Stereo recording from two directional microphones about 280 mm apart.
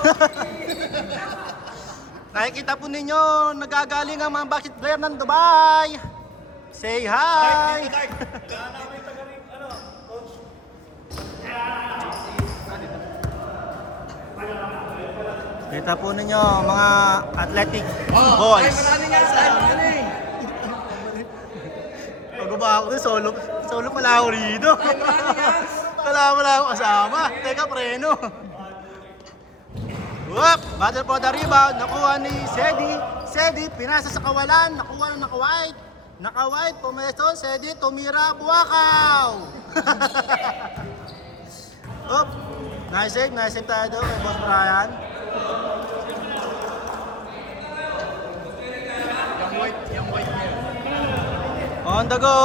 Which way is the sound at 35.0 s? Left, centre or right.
Centre.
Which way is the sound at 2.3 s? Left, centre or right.
Centre.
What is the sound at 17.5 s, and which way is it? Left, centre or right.
Speech, centre.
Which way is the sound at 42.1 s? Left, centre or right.
Centre.